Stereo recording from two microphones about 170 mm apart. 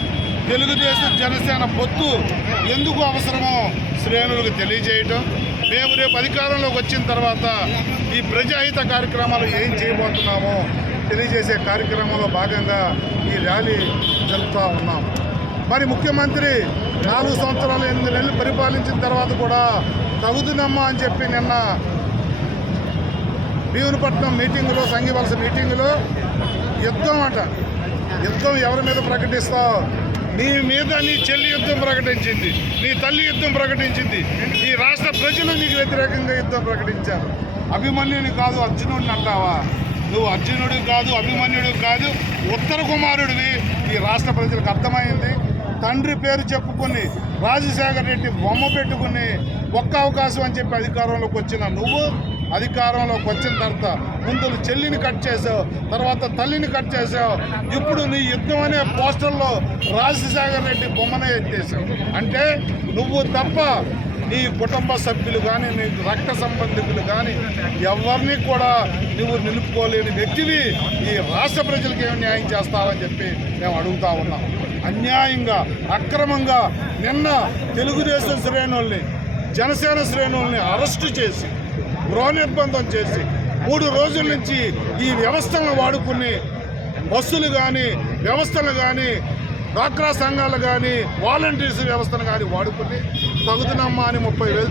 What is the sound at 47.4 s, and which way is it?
A man's voice, 20° right (ahead or behind).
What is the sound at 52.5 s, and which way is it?
Speech, 20° right (ahead or behind).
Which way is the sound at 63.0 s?
15° right (ahead or behind).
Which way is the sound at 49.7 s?
20° right (ahead or behind).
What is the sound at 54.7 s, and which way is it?
Speech, 15° right (ahead or behind).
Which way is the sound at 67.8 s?
15° right (ahead or behind).